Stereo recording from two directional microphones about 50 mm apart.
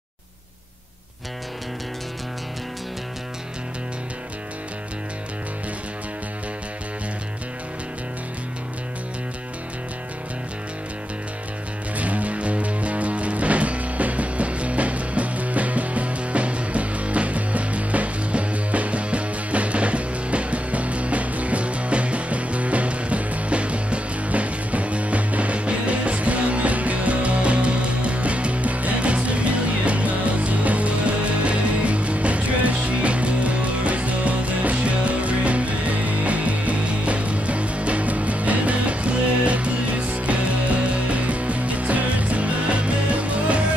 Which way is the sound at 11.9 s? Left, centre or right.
Right.